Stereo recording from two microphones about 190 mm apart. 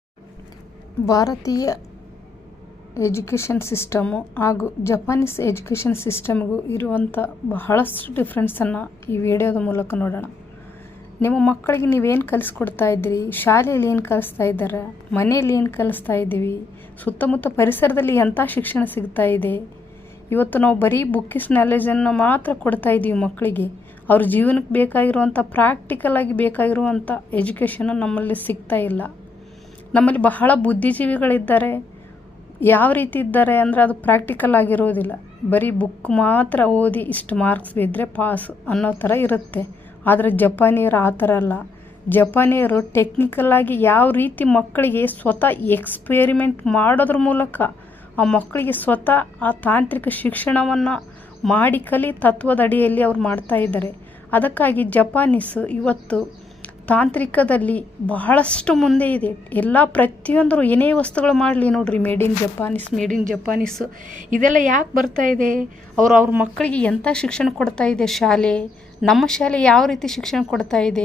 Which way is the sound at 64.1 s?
45° right (ahead or behind).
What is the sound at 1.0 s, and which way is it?
A woman's voice, 20° left (ahead or behind).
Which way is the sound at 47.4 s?
10° left (ahead or behind).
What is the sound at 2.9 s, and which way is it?
A woman's voice, 15° left (ahead or behind).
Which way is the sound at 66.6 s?
5° left (ahead or behind).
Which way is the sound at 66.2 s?
10° right (ahead or behind).